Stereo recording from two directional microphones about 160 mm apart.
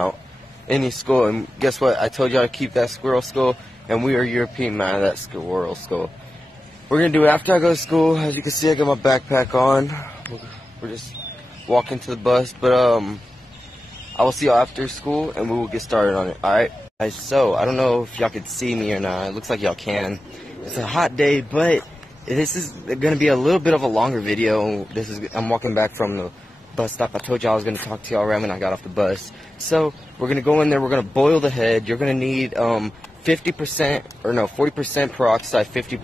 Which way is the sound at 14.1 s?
Centre (ahead or behind).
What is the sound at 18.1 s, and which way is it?
A man's voice, centre (ahead or behind).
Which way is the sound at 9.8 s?
15° left (ahead or behind).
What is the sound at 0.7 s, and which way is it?
A man's voice, centre (ahead or behind).